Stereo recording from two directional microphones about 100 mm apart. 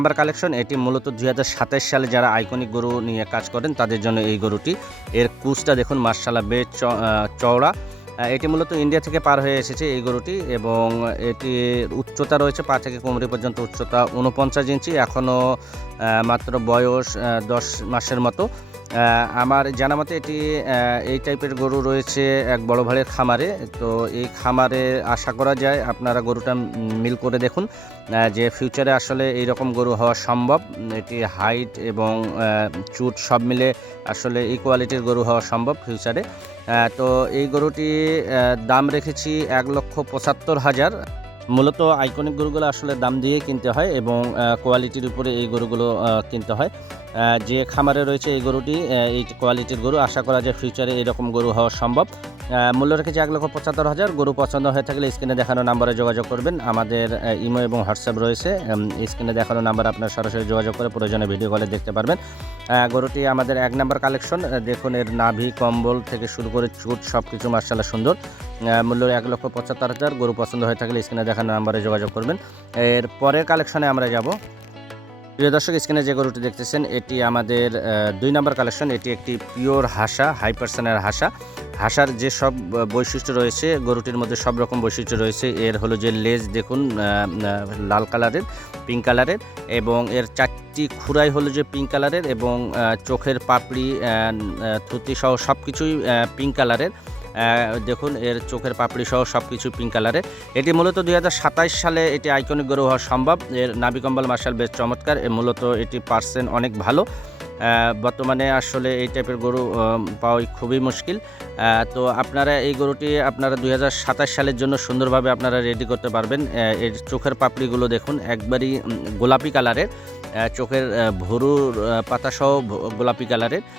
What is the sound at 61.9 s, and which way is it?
Speech, 40° right (ahead or behind).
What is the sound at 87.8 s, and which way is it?
Speech, 30° right (ahead or behind).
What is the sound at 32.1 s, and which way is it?
Speech, 5° right (ahead or behind).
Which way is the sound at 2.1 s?
30° right (ahead or behind).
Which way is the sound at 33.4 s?
30° right (ahead or behind).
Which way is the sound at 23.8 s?
35° right (ahead or behind).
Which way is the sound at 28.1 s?
30° right (ahead or behind).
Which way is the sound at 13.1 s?
20° right (ahead or behind).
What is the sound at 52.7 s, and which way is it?
Speech, 45° right (ahead or behind).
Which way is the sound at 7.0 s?
25° right (ahead or behind).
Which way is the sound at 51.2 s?
40° right (ahead or behind).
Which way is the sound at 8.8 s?
20° right (ahead or behind).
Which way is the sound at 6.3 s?
15° right (ahead or behind).